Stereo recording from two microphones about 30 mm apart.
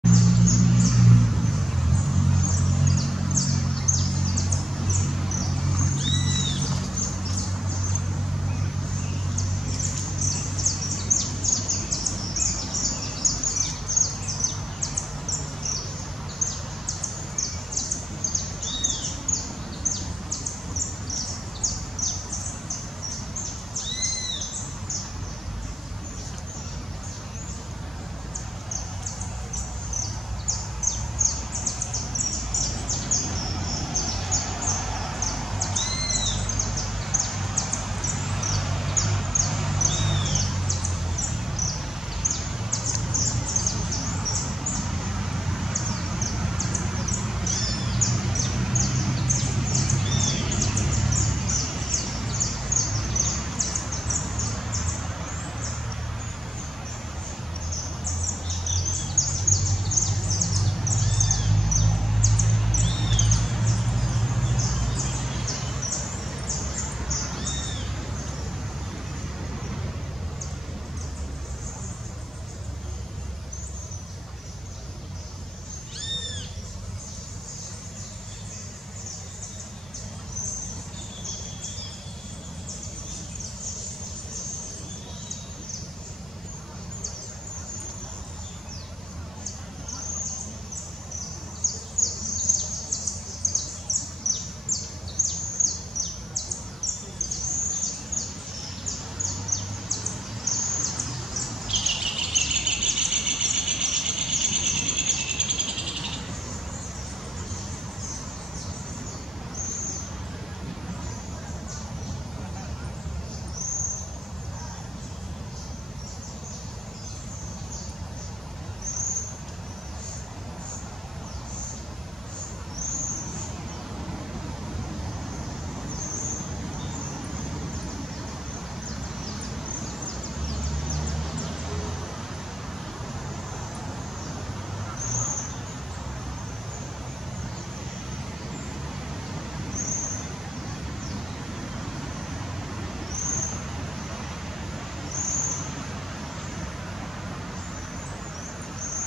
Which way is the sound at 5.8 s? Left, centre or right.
Centre.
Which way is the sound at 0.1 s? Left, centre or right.
Centre.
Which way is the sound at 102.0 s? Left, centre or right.
Right.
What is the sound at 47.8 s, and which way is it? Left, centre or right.
Bird, centre.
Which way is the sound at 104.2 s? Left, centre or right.
Centre.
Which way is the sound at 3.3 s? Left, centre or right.
Centre.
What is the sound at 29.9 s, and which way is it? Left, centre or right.
Bird, centre.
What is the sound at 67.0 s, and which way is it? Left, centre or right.
Bird, centre.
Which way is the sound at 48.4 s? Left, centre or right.
Centre.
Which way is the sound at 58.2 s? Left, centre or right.
Centre.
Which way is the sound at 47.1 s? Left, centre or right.
Centre.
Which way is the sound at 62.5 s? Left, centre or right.
Centre.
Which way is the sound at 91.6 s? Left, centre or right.
Centre.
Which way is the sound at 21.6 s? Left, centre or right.
Centre.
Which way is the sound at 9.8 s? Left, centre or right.
Centre.